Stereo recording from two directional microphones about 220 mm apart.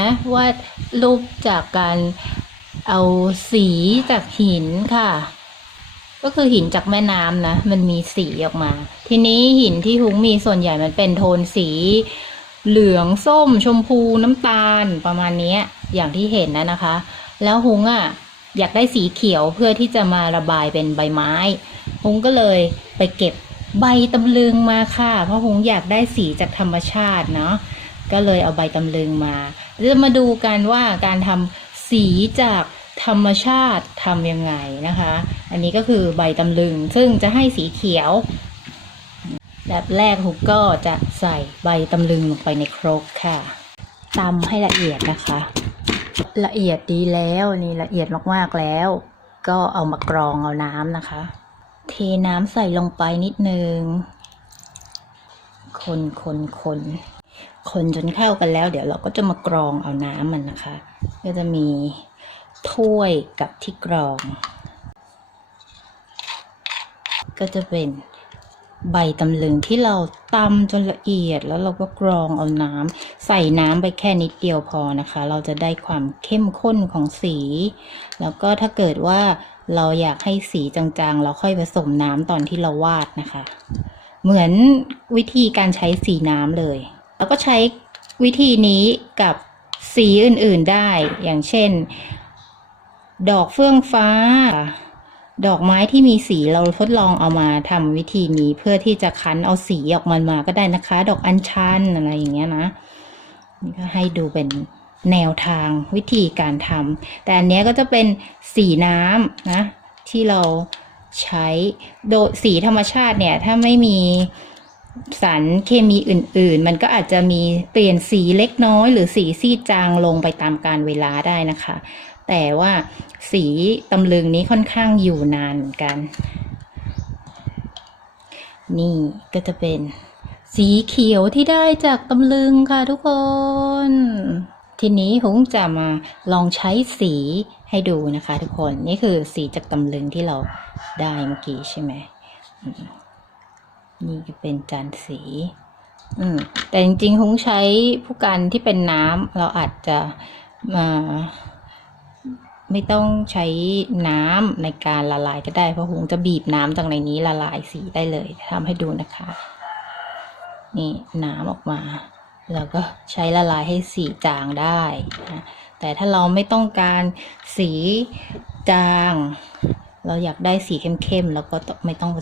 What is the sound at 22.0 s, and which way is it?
Speech, 30° right (ahead or behind).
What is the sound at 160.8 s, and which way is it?
Speech, 25° right (ahead or behind).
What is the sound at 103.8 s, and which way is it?
Speech, 35° right (ahead or behind).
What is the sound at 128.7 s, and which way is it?
Speech, 30° right (ahead or behind).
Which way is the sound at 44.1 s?
20° right (ahead or behind).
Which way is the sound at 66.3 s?
20° right (ahead or behind).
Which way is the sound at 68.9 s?
25° right (ahead or behind).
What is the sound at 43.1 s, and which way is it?
Speech, 30° right (ahead or behind).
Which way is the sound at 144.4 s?
30° right (ahead or behind).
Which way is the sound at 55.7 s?
25° right (ahead or behind).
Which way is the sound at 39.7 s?
25° right (ahead or behind).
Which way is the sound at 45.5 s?
15° right (ahead or behind).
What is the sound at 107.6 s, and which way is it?
A woman's voice, 35° right (ahead or behind).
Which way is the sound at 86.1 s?
30° right (ahead or behind).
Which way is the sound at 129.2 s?
30° right (ahead or behind).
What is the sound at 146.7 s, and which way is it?
Speech, 30° right (ahead or behind).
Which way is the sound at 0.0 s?
20° right (ahead or behind).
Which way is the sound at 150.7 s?
30° right (ahead or behind).